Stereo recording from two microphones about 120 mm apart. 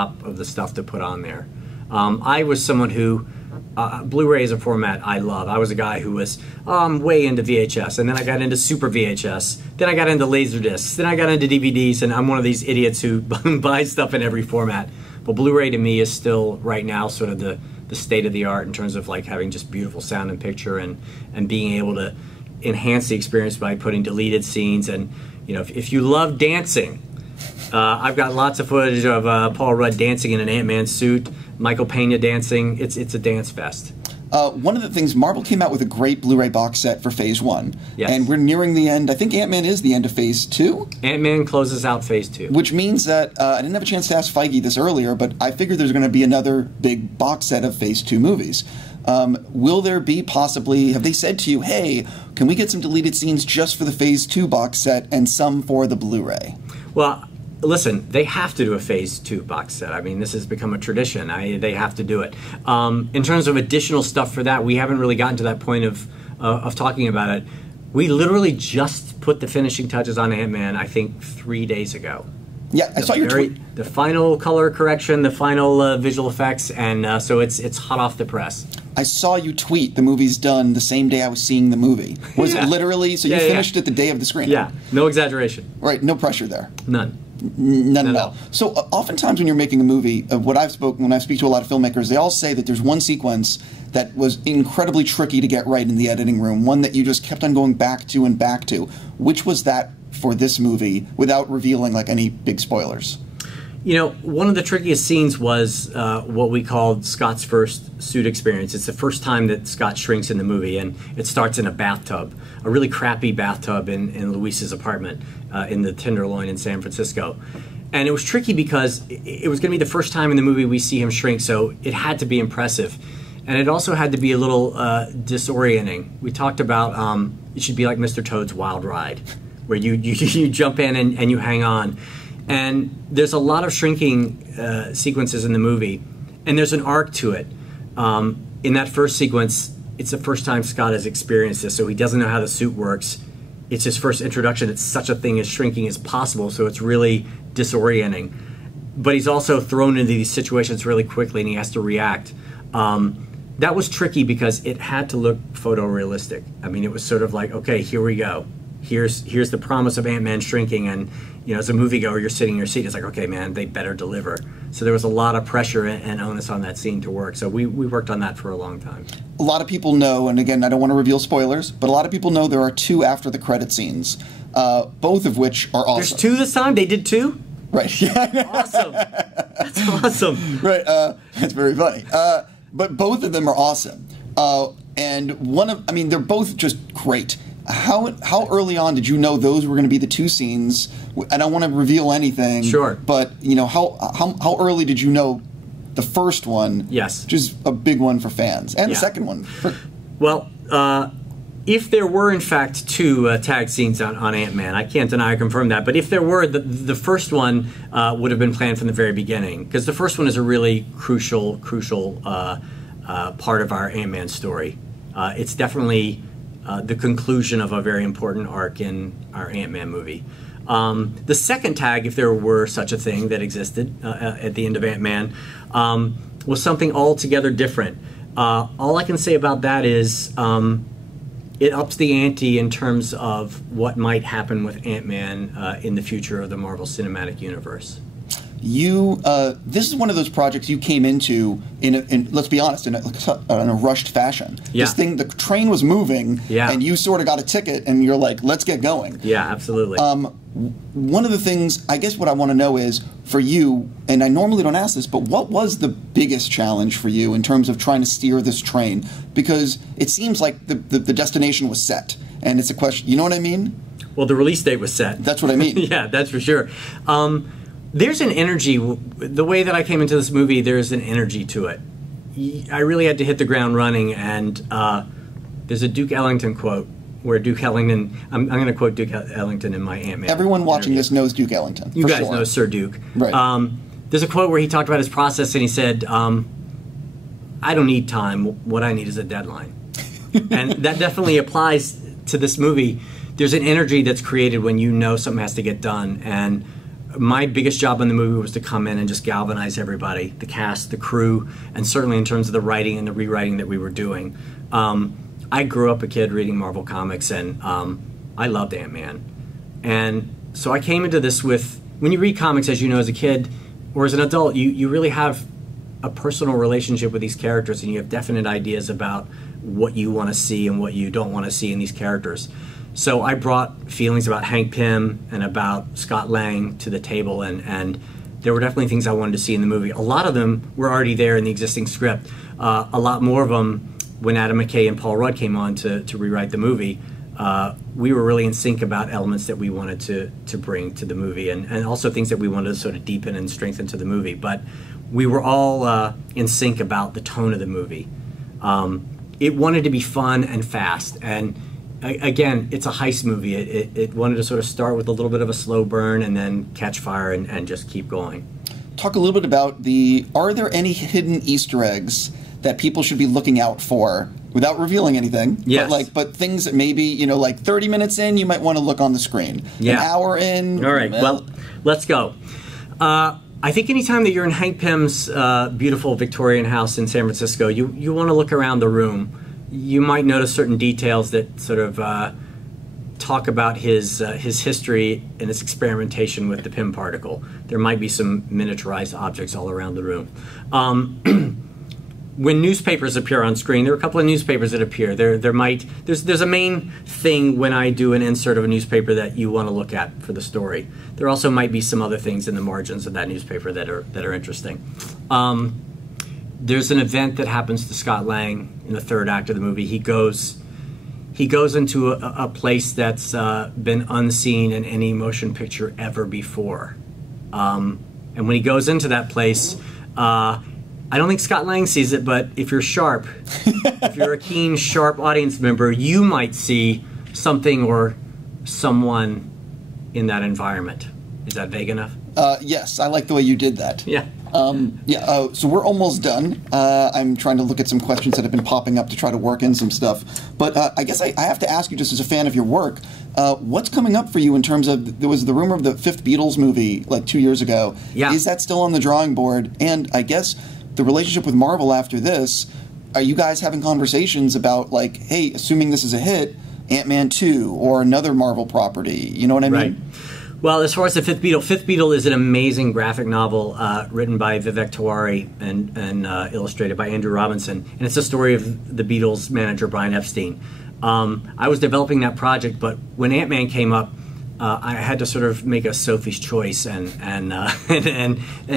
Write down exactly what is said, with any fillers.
of the stuff to put on there. Um, I was someone who, uh, Blu-ray is a format I love. I was a guy who was um, way into V H S, and then I got into Super V H S, then I got into Laserdiscs, then I got into D V Ds, and I'm one of these idiots who buys stuff in every format. But Blu-ray to me is still, right now, sort of the, the state of the art in terms of like having just beautiful sound and picture, and, and being able to enhance the experience by putting deleted scenes. And you know, if, if you love dancing, uh, I've got lots of footage of uh, Paul Rudd dancing in an Ant-Man suit, Michael Pena dancing. It's it's a dance fest. Uh, one of the things, Marvel came out with a great Blu-ray box set for Phase One, yes. And we're nearing the end. I think Ant-Man is the end of Phase Two. Ant-Man closes out Phase Two, which means that uh, I didn't have a chance to ask Feige this earlier, but I figured there's going to be another big box set of Phase Two movies. Um, will there be possibly, have they said to you, hey, can we get some deleted scenes just for the Phase Two box set and some for the Blu-ray? Well, listen, they have to do a Phase Two box set. I mean, this has become a tradition. I, they have to do it. Um, in terms of additional stuff for that, we haven't really gotten to that point of, uh, of talking about it. We literally just put the finishing touches on Ant-Man, I think, three days ago. Yeah, I saw your tweet. The final color correction, the final uh, visual effects, and uh, so it's it's hot off the press. I saw you tweet the movie's done the same day I was seeing the movie. Was yeah. it literally, so you yeah, finished yeah. it the day of the screening? Yeah, no exaggeration. Right, no pressure there. None. None, None at all. all. So uh, oftentimes when you're making a movie, uh, what I've spoken, when I speak to a lot of filmmakers, they all say that there's one sequence that was incredibly tricky to get right in the editing room, one that you just kept on going back to and back to. Which was that for this movie, without revealing like any big spoilers? You know, one of the trickiest scenes was uh, what we called Scott's first suit experience. It's the first time that Scott shrinks in the movie, and it starts in a bathtub, a really crappy bathtub in, in Luis's apartment uh, in the Tenderloin in San Francisco. And it was tricky because it was going to be the first time in the movie we see him shrink, so it had to be impressive. And it also had to be a little uh, disorienting. We talked about um, it should be like Mister Toad's Wild Ride, where you, you, you jump in and, and you hang on. And there's a lot of shrinking uh, sequences in the movie, and there's an arc to it. Um, in that first sequence, it's the first time Scott has experienced this, so he doesn't know how the suit works. It's his first introduction that such a thing as shrinking is possible, so it's really disorienting. But he's also thrown into these situations really quickly, and he has to react. Um, that was tricky because it had to look photorealistic. I mean, it was sort of like, okay, here we go. Here's here's the promise of Ant-Man shrinking, and you know, as a moviegoer, you're sitting in your seat. It's like, okay, man, they better deliver. So there was a lot of pressure and onus on that scene to work. So we we worked on that for a long time. A lot of people know, and again, I don't want to reveal spoilers, but a lot of people know there are two after the credit scenes, uh, both of which are awesome. There's two this time. They did two. Right. Yeah. Awesome. That's awesome. Right. Uh, that's very funny. Uh, but both of them are awesome. Uh, and one of, I mean, they're both just great. How how early on did you know those were going to be the two scenes? I don't want to reveal anything. Sure. But you know, how how how early did you know the first one? Yes. Which is a big one for fans, and yeah. the second one. Well, uh, if there were in fact two uh, tag scenes on, on Ant-Man, I can't deny or confirm that. But if there were, the the first one uh, would have been planned from the very beginning, because the first one is a really crucial crucial uh, uh, part of our Ant-Man story. Uh, it's definitely Uh, the conclusion of a very important arc in our Ant-Man movie. Um, the second tag, if there were such a thing that existed uh, at the end of Ant-Man, um, was something altogether different. Uh, all I can say about that is um, it ups the ante in terms of what might happen with Ant-Man uh, in the future of the Marvel Cinematic Universe. You, uh, this is one of those projects you came into in, a, in let's be honest, in a, in a rushed fashion. Yeah. This thing, the train was moving, yeah. and you sort of got a ticket, and you're like, let's get going. Yeah, absolutely. Um, One of the things, I guess what I want to know is, for you, and I normally don't ask this, but what was the biggest challenge for you in terms of trying to steer this train? Because it seems like the, the, the destination was set, and it's a question, you know what I mean? Well, the release date was set. That's what I mean. Yeah, that's for sure. Um, there's an energy, the way that I came into this movie, there's an energy to it. I really had to hit the ground running, and uh, there's a Duke Ellington quote where Duke Ellington, I'm, I'm going to quote Duke Ellington in my Ant-Man. Everyone watching interview. This knows Duke Ellington. You guys sure. know Sir Duke. Right. Um, there's a quote where he talked about his process, and he said, um, I don't need time. What I need is a deadline. And that definitely applies to this movie. There's an energy that's created when you know something has to get done. And my biggest job in the movie was to come in and just galvanize everybody, the cast, the crew, and certainly in terms of the writing and the rewriting that we were doing. Um, I grew up a kid reading Marvel Comics, and um, I loved Ant-Man. And so I came into this with, when you read comics, as you know, as a kid or as an adult, you, you really have a personal relationship with these characters, and you have definite ideas about what you want to see and what you don't want to see in these characters. So I brought feelings about Hank Pym and about Scott Lang to the table, and, and there were definitely things I wanted to see in the movie. A lot of them were already there in the existing script. Uh, a lot more of them, when Adam McKay and Paul Rudd came on to, to rewrite the movie, uh, we were really in sync about elements that we wanted to, to bring to the movie, and, and also things that we wanted to sort of deepen and strengthen to the movie. But we were all uh, in sync about the tone of the movie. Um, it wanted to be fun and fast, and again, it's a heist movie. It, it, it wanted to sort of start with a little bit of a slow burn and then catch fire and, and just keep going. Talk a little bit about the, are there any hidden Easter eggs that people should be looking out for without revealing anything? Yes. But, like, but things that maybe, you know, like thirty minutes in, you might want to look on the screen. Yeah. An hour in. All right, well, well let's go. Uh, I think anytime that you're in Hank Pym's uh, beautiful Victorian house in San Francisco, you, you want to look around the room. You might notice certain details that sort of uh, talk about his uh, his history and his experimentation with the Pym particle. There might be some miniaturized objects all around the room. Um, when newspapers appear on screen, there are a couple of newspapers that appear. There, there might there's there's a main thing when I do an insert of a newspaper that you want to look at for the story. There also might be some other things in the margins of that newspaper that are that are interesting. Um, There's an event that happens to Scott Lang in the third act of the movie. He goes, he goes into a, a place that's uh, been unseen in any motion picture ever before. Um, and when he goes into that place, uh, I don't think Scott Lang sees it, but if you're sharp, if you're a keen, sharp audience member, you might see something or someone in that environment. Is that vague enough? Uh, yes, I like the way you did that. Yeah. Um, yeah, uh, so we're almost done. Uh, I'm trying to look at some questions that have been popping up to try to work in some stuff. But uh, I guess I, I have to ask you, just as a fan of your work, uh, what's coming up for you in terms of, there was the rumor of the fifth Beatles movie like two years ago. Yeah. Is that still on the drawing board? And I guess the relationship with Marvel after this, are you guys having conversations about, like, hey, assuming this is a hit, Ant-Man two or another Marvel property? You know what I mean? Right. Well, as far as the Fifth Beatle, Fifth Beatle is an amazing graphic novel uh, written by Vivek Tiwari and, and uh, illustrated by Andrew Robinson. And it's the story of the Beatles manager, Brian Epstein. Um, I was developing that project, but when Ant-Man came up, uh, I had to sort of make a Sophie's Choice and, and, uh, and, and, and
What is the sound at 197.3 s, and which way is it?
Speech, 50° right (ahead or behind).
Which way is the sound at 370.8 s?
5° right (ahead or behind).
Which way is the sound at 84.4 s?
Centre (ahead or behind).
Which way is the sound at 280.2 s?
50° right (ahead or behind).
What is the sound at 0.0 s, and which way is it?
Speech, centre (ahead or behind).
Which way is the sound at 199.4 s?
5° right (ahead or behind).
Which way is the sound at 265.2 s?
50° right (ahead or behind).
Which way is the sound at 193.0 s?
50° right (ahead or behind).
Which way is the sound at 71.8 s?
Centre (ahead or behind).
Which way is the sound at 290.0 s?
50° right (ahead or behind).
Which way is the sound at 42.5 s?
50° right (ahead or behind).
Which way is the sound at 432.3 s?
50° right (ahead or behind).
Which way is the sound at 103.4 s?
Centre (ahead or behind).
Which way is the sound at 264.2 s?
Centre (ahead or behind).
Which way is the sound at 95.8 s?
50° right (ahead or behind).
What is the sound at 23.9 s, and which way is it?
Speech, centre (ahead or behind).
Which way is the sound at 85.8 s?
50° right (ahead or behind).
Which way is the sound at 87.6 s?
55° right (ahead or behind).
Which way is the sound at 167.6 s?
Centre (ahead or behind).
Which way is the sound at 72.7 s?
50° right (ahead or behind).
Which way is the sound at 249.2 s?
Centre (ahead or behind).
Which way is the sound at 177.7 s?
50° right (ahead or behind).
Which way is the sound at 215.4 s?
Centre (ahead or behind).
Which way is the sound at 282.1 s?
5° right (ahead or behind).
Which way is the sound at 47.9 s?
50° right (ahead or behind).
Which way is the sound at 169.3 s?
50° right (ahead or behind).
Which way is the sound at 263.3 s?
50° right (ahead or behind).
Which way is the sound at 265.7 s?
Centre (ahead or behind).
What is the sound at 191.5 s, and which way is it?
Speech, 50° right (ahead or behind).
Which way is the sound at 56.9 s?
Centre (ahead or behind).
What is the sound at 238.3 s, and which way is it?
Speech, 50° right (ahead or behind).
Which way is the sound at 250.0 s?
50° right (ahead or behind).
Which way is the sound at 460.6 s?
5° right (ahead or behind).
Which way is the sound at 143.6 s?
Centre (ahead or behind).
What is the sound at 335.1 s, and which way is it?
Speech, 5° right (ahead or behind).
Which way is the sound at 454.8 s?
50° right (ahead or behind).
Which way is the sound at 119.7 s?
Centre (ahead or behind).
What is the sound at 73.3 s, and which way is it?
Speech, 5° right (ahead or behind).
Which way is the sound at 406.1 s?
5° right (ahead or behind).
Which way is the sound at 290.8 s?
5° right (ahead or behind).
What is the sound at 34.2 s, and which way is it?
Speech, 50° right (ahead or behind).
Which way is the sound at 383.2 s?
Centre (ahead or behind).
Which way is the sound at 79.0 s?
50° right (ahead or behind).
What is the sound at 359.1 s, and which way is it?
Speech, 50° right (ahead or behind).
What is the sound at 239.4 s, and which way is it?
Speech, 50° right (ahead or behind).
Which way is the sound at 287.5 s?
5° right (ahead or behind).